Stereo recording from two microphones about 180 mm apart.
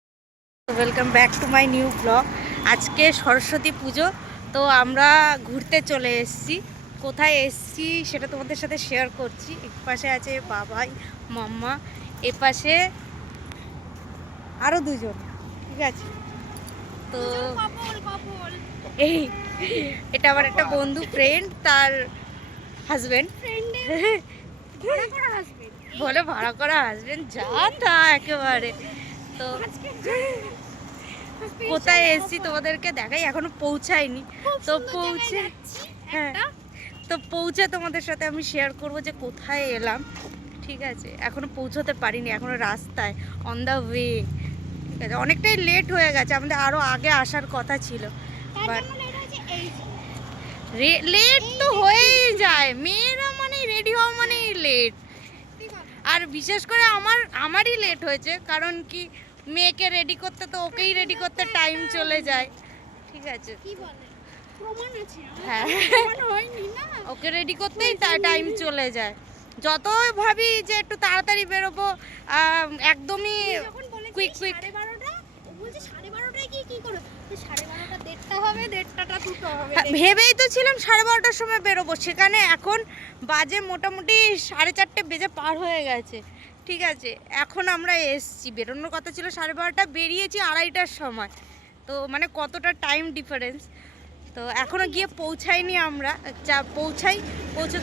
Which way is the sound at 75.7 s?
40° right (ahead or behind).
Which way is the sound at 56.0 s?
5° left (ahead or behind).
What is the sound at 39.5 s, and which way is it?
Speech, 10° left (ahead or behind).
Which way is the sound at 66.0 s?
30° right (ahead or behind).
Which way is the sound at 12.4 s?
15° left (ahead or behind).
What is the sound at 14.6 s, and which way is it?
Speech, 15° left (ahead or behind).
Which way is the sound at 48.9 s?
30° right (ahead or behind).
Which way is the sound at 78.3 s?
20° right (ahead or behind).